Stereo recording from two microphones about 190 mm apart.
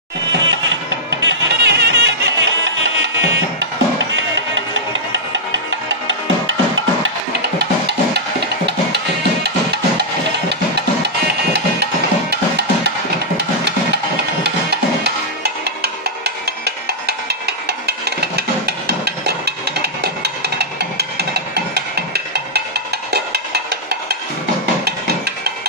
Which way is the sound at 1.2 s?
65° right (ahead or behind).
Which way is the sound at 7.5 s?
60° right (ahead or behind).